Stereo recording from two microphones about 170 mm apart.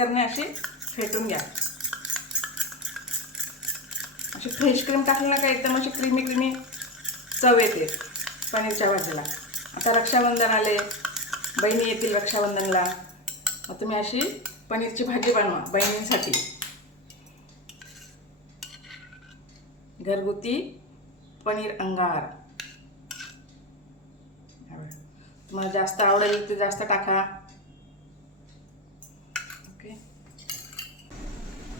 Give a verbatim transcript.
अशी फेटून घ्या. अशी फ्रेश क्रीम टाकली ना का एकदम अशी क्रीमी क्रीमी चव येते पनीरच्या भाजीला. आता रक्षाबंधन आले, बहिणी येतील रक्षाबंधनला, मग तुम्ही अशी पनीरची भाजी बनवा बहिणींसाठी. घरगुती पनीर अंगार. तुम्हाला जास्त आवडेल ते जास्त टाका.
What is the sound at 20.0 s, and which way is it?
Speech, 40° left (ahead or behind).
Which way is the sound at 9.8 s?
40° left (ahead or behind).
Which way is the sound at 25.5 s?
40° left (ahead or behind).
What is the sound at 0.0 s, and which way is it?
A woman's voice, 40° left (ahead or behind).